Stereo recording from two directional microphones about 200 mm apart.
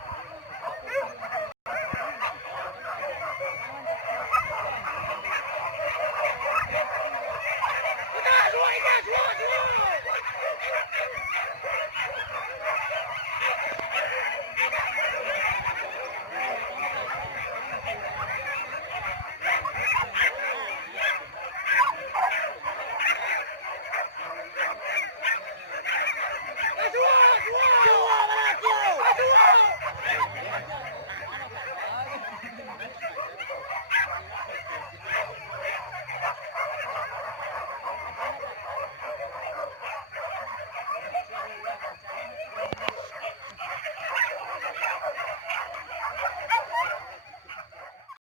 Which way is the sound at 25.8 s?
60° left (ahead or behind).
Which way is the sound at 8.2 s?
60° right (ahead or behind).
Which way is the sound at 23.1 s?
60° left (ahead or behind).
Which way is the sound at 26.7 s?
60° right (ahead or behind).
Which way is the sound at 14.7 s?
60° left (ahead or behind).